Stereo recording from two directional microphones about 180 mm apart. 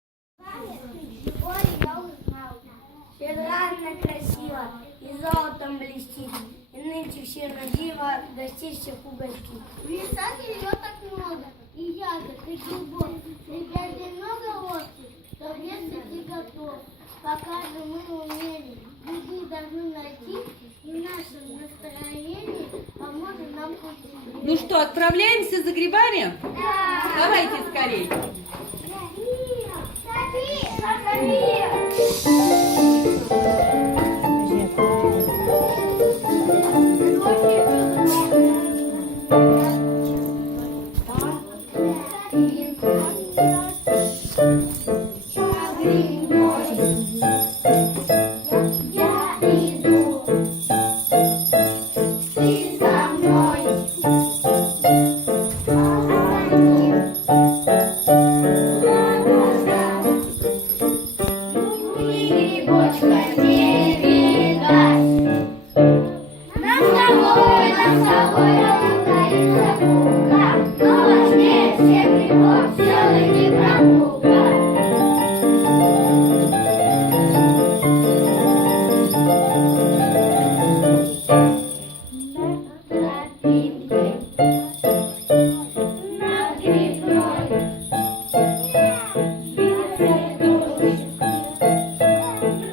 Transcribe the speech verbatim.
Шегланна красива, и золотом блестит, и нынче все надиво гостище угостит. В лесах ее так много, и ягод, и грибов, ребят, и много лодки, то в лес идти готов. Пока же мы умели, люди должны найти, и в нашем настроении поможет нам пути. Ну что, отправляемся за грибами? Да! Давайте скорей!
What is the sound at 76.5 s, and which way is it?
Jingle bell, 50° left (ahead or behind).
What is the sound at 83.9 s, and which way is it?
Jingle bell, 45° left (ahead or behind).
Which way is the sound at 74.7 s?
40° left (ahead or behind).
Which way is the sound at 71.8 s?
30° left (ahead or behind).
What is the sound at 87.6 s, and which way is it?
Jingle bell, 35° left (ahead or behind).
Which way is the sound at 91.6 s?
45° left (ahead or behind).